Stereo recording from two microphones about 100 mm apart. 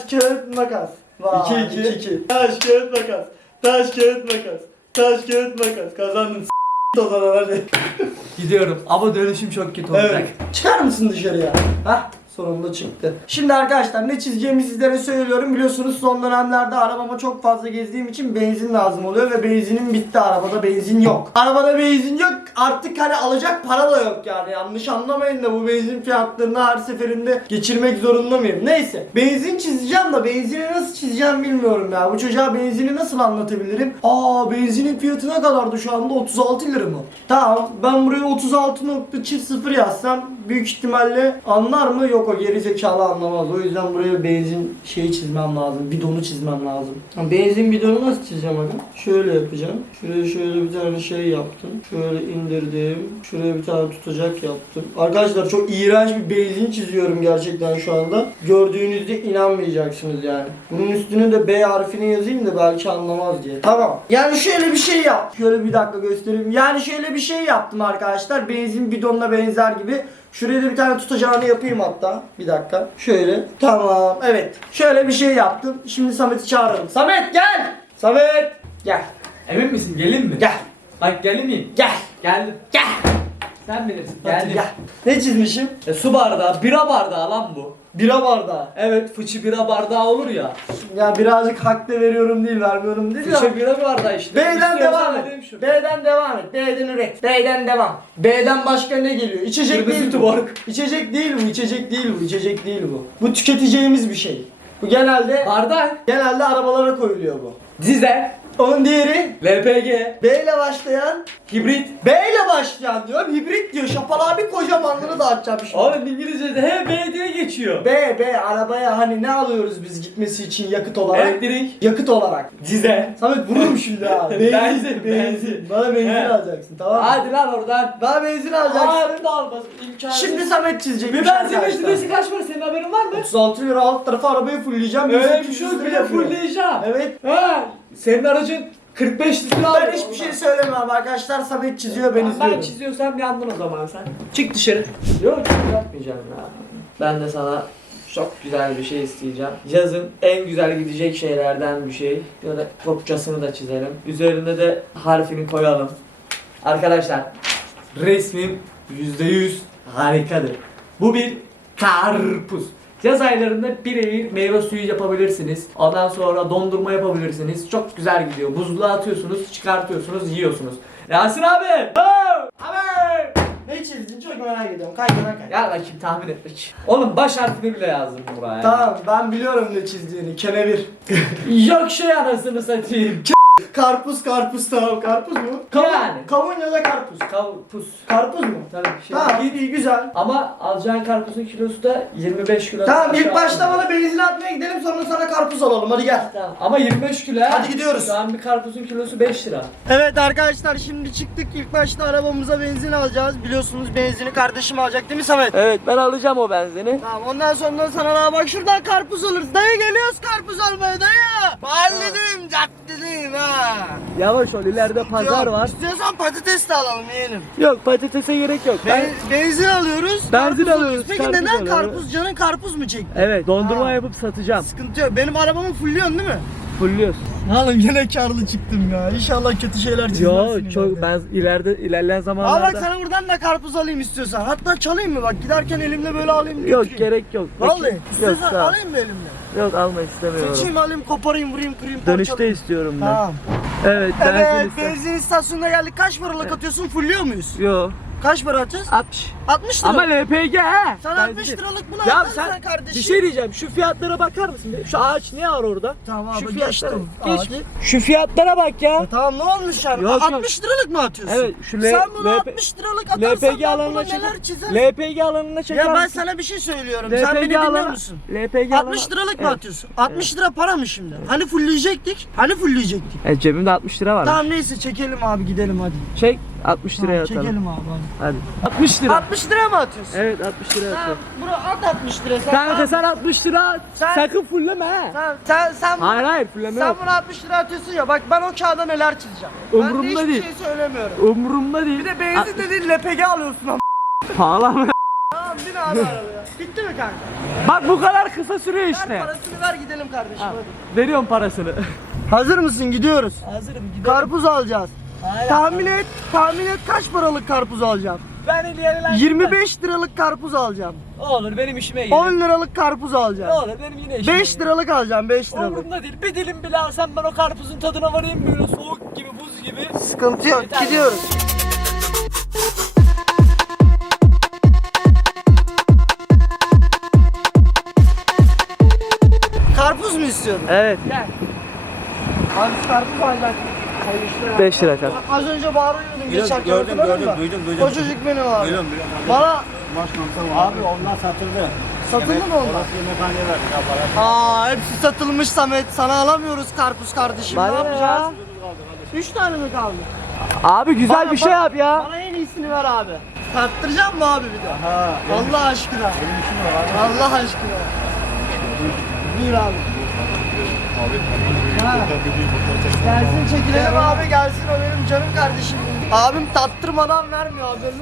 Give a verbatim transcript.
kağıt makas. Vay, iki iki. Taş kağıt makas. Taş kağıt makas. Taş kağıt makas. Kazandın. S**t o zaman hadi. Gidiyorum ama dönüşüm çok kötü olacak. Evet. Çıkar mısın dışarıya? Hah. Sonunda çıktı. Şimdi arkadaşlar ne çizeceğimi sizlere söylüyorum. Biliyorsunuz son dönemlerde arabama çok fazla gezdiğim için benzin lazım oluyor ve benzinim bitti. Arabada benzin yok. Arabada benzin yok. Artık hani alacak para da yok yani. Yanlış anlamayın da bu benzin fiyatlarını her seferinde geçirmek zorunda mıyım? Neyse. Benzin çizeceğim da benzini nasıl çizeceğim bilmiyorum ya. Bu çocuğa benzini nasıl anlatabilirim? Aa, benzinin fiyatı ne kadardı şu anda? otuz altı lira mı? Tamam. Ben buraya otuz altı nokta sıfır yazsam büyük ihtimalle anlar mı? Yok, o geri zekalı anlamaz. O yüzden buraya benzin şeyi çizmem lazım. Bidonu çizmem lazım. Benzin bidonu nasıl çizeceğim abi? Şöyle yapacağım. Şuraya şöyle bir tane şey yaptım. Şöyle indirdim. Şuraya bir tane tutacak yaptım. Arkadaşlar çok iğrenç bir benzin çiziyorum gerçekten şu anda. Gördüğünüzde inanmayacaksınız yani. Bunun üstüne de B harfini yazayım da belki anlamaz diye. Tamam. Yani şöyle bir şey yap. Şöyle bir dakika göstereyim. Yani şöyle bir şey yaptım arkadaşlar. Benzin bidonuna benzer gibi. Şuraya da bir tane tutacağını yapayım hatta. Bir dakika. Şöyle. Tamam. Evet. Şöyle bir şey yaptım. Şimdi Samet'i çağıralım. Samet gel. Samet. Gel. Emin misin? Gelin mi? Gel. Bak gelin miyim? Gel. Geldim. Gel. Sen bilirsin. Geldim. Gel. Ne çizmişim? E, su bardağı. Bira bardağı lan bu. Bira bardağı. Evet, fıçı bira bardağı olur ya. Ya birazcık hak da veriyorum değil, vermiyorum değil. Fıçı bira bardağı işte. B'den devam et. B'den devam et. B'den üret. B'den devam. B'den başka ne geliyor? İçecek değil bu. İçecek değil bu. İçecek değil bu. İçecek değil bu. Bu tüketeceğimiz bir şey. Bu genelde bardak. Genelde arabalara koyuluyor bu. Dizel. Onun diğeri L P G. B ile başlayan hibrit. B ile başlayan diyorum, hibrit diyor. Şapal abi kocamanlığını dağıtacağım şimdi. Abi İngilizce'de he B diye geçiyor. B B arabaya hani ne alıyoruz biz gitmesi için yakıt olarak? Elektrik. Yakıt olarak. Dizel. Samet vururum şimdi ha. Benzin, benzin, benzin. Bana benzin he. alacaksın, tamam mı? Hadi lan oradan. Bana benzin alacaksın. Abi de almaz. İmkansız. Şimdi Samet çizecek. Bir benzin üstündesi kaç para, senin haberin var mı? otuz altı lira, alt tarafı arabayı fullleyeceğim. Öyle bir şey yok, bir de fullleyeceğim. Evet. Ha. Senin aracın kırk beş litre aldı. Ben hiçbir şey söylemiyorum arkadaşlar. Samet çiziyor, ben izliyorum. Ben çiziyorsam yandın o zaman sen. Çık dışarı. Yok, yapmayacağım ya. Ben de sana çok güzel bir şey isteyeceğim. Yazın en güzel gidecek şeylerden bir şey. Böyle kopçasını da çizelim. Üzerinde de harfini koyalım. Arkadaşlar resmim yüzde yüz harikadır. Bu bir karpuz. Yaz aylarında birebir meyve suyu yapabilirsiniz. Ondan sonra dondurma yapabilirsiniz. Çok güzel gidiyor. Buzluğa atıyorsunuz, çıkartıyorsunuz, yiyorsunuz. Yasin abi! Abi! Ne çizdin? Çok merak ediyorum. Kaydına kay. Gel bakayım, tahmin et bakayım. Oğlum baş harfini bile yazdım buraya. Tamam, ben biliyorum ne çizdiğini. Kenevir. Yok şey anasını satayım. Karpuz karpuz tamam. Karpuz mu? Kavun. Yani. Kavun ya da karpuz. Kavun. Karpuz mu? Tabii. Şey tamam iyi, iyi güzel. Ama alacağın karpuzun kilosu da yirmi beş kilo. Tamam ilk başta bana benzin atmaya gidelim sonra sana karpuz alalım hadi gel. Tamam. Ama yirmi beş kilo. Hadi gidiyoruz. Şu an bir karpuzun kilosu beş lira. Evet arkadaşlar şimdi çıktık. İlk başta arabamıza benzin alacağız. Biliyorsunuz benzini kardeşim alacak değil mi Samet? Evet ben alacağım o benzini. Tamam ondan sonra sana daha bak şuradan karpuz alırız. Dayı geliyoruz karpuz almaya dayı. Mahalledeyim caddedeyim ha. Yavaş ol ileride pazar yok. Var. İstiyorsan patates de alalım yeğenim. Yok patatese gerek yok. Ben... Benzin alıyoruz. Benzin alıyoruz. alıyoruz. Peki karpuz neden alıyoruz. Karpuz? Canın karpuz mu çekti? Evet dondurma ha. yapıp satacağım. Sıkıntı yok. Benim arabamı fullliyorsun değil mi? Fullliyorsun. Oğlum yine karlı çıktım ya. İnşallah kötü şeyler çizmezsin. Yok çok ben ileride ilerleyen zamanlarda. Aa bak sana buradan da karpuz alayım istiyorsan. Hatta çalayım mı bak giderken elimle böyle alayım. Yok götüreyim. Gerek yok. Vallahi istiyorsan alayım mı elimle? Yok almak istemiyorum. Seçeyim alayım koparayım vurayım kırayım parçalayayım. Dönüşte istiyorum ben. Tamam. Evet benzin, evet, benzin istasyonuna geldik. Kaç paralık evet. atıyorsun? Fullliyor muyuz? Yok. Kaç para atacağız? altmış. altmış lira. Ama L P G he. Sen altmış liralık bunu ya sen, sen kardeşim. Bir şey diyeceğim. Şu fiyatlara bakar mısın? Şu ağaç ne var orada? Tamam abi geçtim. Geç. Şu fiyatlara bak ya. E tamam ne olmuş yani? Yok, altmış liralık mı atıyorsun? Evet. Şu sen bunu altmış liralık atarsan L P G alanına neler çizer? L P G alanına çeker. Ya ben sana bir şey söylüyorum. L P G sen beni dinliyor alana, musun? L P G altmış liralık evet. mı atıyorsun? altmış lira para mı şimdi? Evet. Hani fullleyecektik? Hani fullleyecektik? E cebimde altmış lira var. Tamam neyse çekelim abi gidelim hadi. Çek. altmış liraya atalım. Çekelim abi hadi. altmış lira. altmış lira mı atıyorsun? Evet altmış lira atıyorum. Bro at altmış lira. Sen kanka sen altmış lira at. Sen, sakın fulleme he. Sen sen sen Hayır hayır fulleme. Sen yok. Bunu altmış lira atıyorsun ya. Bak ben o kağıda neler çizeceğim. Umurumda ben de hiçbir değil. şey söylemiyorum. Umurumda değil. Bir de benzin de değil L P G alıyorsun ama. Pahalı mı? Tamam bin abi arabaya. Bitti mi kanka? Bak bu kadar kısa sürüyor işte. Ver parasını ver gidelim kardeşim ha. hadi. Veriyorum parasını. Hazır mısın? Gidiyoruz. Hazırım gidelim. Karpuz alacağız. Hayır, tahmin et, tahmin et kaç paralık karpuz alacağım? Ben yirmi beş liralık karpuz alacağım. Olur benim işime gelir. on liralık karpuz alacağım. Olur benim yine işime beş liralık alacağım beş liralık. Umurumda değil. Bir dilim bile alsam ben o karpuzun tadına varayım böyle soğuk gibi buz gibi. Sıkıntı yok. Yeter. Gidiyoruz. Karpuz mu istiyorsun? Evet. Gel. Abi karpuz alacak. beş lira kar. Az önce bağırıyordum geçerken. Gördüm gördüm duydum duydum. O çocuk benim abi. Duydum duydum. Bana abi onlar satıldı. Satıldı mı onlar? Yemekhaneye verdik ya. Aa hepsi satılmış Samet. Sana alamıyoruz karpuz kardeşim. Bana ne yapacağız? üç tane mi kaldı? Abi güzel bana, bir şey yap ya. Bana en iyisini ver abi. Tarttıracağım mı abi bir de? Aha. Allah aşkına. Benim işim var abi. Allah aşkına. Buyur abi. Gelsin çekilelim abi gelsin o benim canım kardeşim. Abim tattırmadan vermiyor abi.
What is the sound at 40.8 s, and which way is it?
Speech, 15° right (ahead or behind).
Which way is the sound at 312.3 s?
20° left (ahead or behind).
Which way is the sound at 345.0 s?
15° left (ahead or behind).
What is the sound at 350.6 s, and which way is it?
Speech, 15° left (ahead or behind).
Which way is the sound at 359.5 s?
15° right (ahead or behind).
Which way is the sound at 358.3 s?
20° right (ahead or behind).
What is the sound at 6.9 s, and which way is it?
Beep, 10° left (ahead or behind).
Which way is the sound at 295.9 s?
15° right (ahead or behind).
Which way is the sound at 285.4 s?
Centre (ahead or behind).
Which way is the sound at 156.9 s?
15° right (ahead or behind).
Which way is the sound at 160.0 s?
Centre (ahead or behind).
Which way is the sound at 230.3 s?
20° left (ahead or behind).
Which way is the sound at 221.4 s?
15° left (ahead or behind).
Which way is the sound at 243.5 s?
Centre (ahead or behind).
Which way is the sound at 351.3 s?
15° right (ahead or behind).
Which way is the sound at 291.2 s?
15° right (ahead or behind).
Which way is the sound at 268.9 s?
5° left (ahead or behind).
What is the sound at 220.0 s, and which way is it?
Speech, 15° right (ahead or behind).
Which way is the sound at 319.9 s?
15° left (ahead or behind).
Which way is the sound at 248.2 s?
15° left (ahead or behind).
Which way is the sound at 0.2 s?
15° right (ahead or behind).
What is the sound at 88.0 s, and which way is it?
A man's voice, 10° right (ahead or behind).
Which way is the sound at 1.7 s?
15° left (ahead or behind).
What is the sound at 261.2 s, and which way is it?
Speech, 20° right (ahead or behind).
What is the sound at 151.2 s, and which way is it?
Speech, 15° right (ahead or behind).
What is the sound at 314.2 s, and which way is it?
Speech, 20° left (ahead or behind).